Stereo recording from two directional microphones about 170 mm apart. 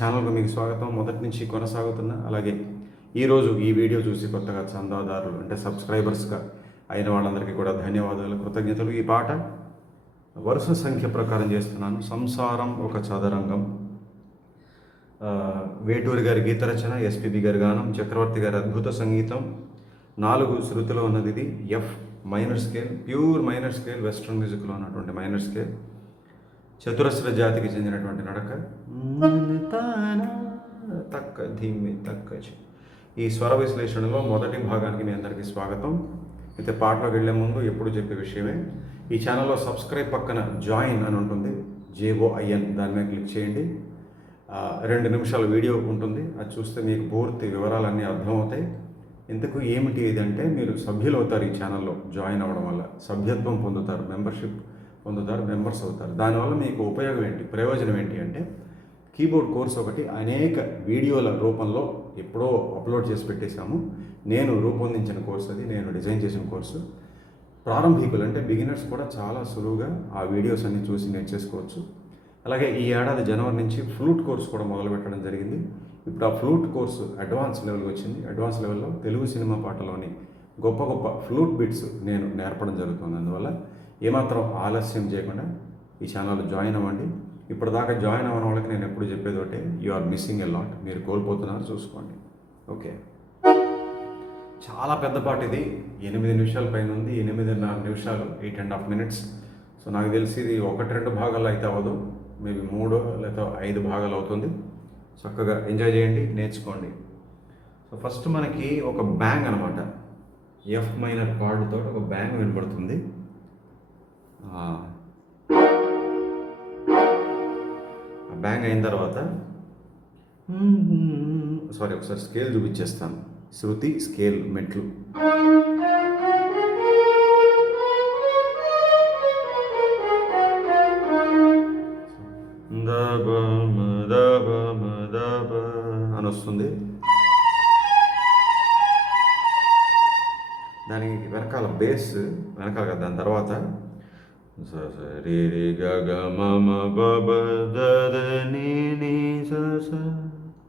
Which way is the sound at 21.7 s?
10° right (ahead or behind).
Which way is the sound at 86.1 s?
20° left (ahead or behind).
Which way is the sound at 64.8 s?
20° left (ahead or behind).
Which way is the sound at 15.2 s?
5° right (ahead or behind).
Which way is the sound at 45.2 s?
Centre (ahead or behind).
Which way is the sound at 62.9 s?
20° left (ahead or behind).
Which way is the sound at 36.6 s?
15° left (ahead or behind).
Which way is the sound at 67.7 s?
20° left (ahead or behind).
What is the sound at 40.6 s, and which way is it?
Speech, 15° left (ahead or behind).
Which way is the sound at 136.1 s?
20° right (ahead or behind).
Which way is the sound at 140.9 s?
15° right (ahead or behind).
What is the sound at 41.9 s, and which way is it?
Speech, 15° left (ahead or behind).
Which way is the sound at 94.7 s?
Centre (ahead or behind).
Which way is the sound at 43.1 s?
15° left (ahead or behind).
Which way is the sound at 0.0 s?
15° left (ahead or behind).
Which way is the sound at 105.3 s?
20° right (ahead or behind).